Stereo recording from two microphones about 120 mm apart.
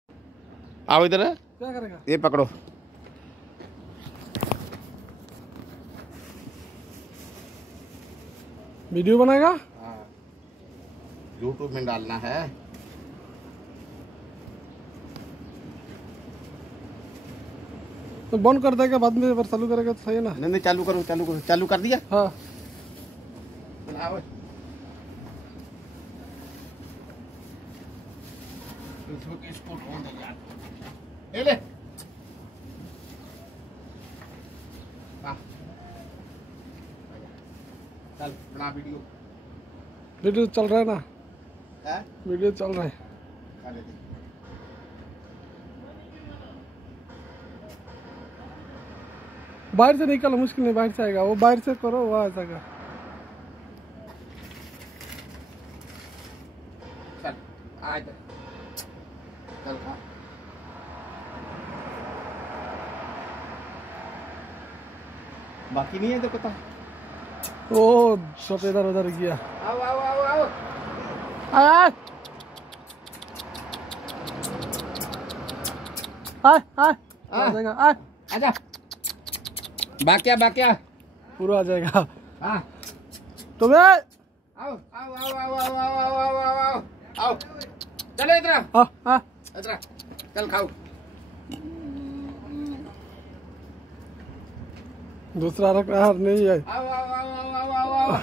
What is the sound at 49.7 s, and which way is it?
Speech, 10° left (ahead or behind).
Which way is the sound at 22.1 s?
10° left (ahead or behind).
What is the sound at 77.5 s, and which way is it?
Speech, 30° right (ahead or behind).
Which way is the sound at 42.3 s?
10° left (ahead or behind).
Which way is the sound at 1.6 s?
20° left (ahead or behind).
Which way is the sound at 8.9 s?
10° left (ahead or behind).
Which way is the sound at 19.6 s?
5° left (ahead or behind).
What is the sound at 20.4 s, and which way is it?
Speech, 25° left (ahead or behind).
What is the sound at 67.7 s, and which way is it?
Speech, 10° left (ahead or behind).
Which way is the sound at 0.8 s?
5° right (ahead or behind).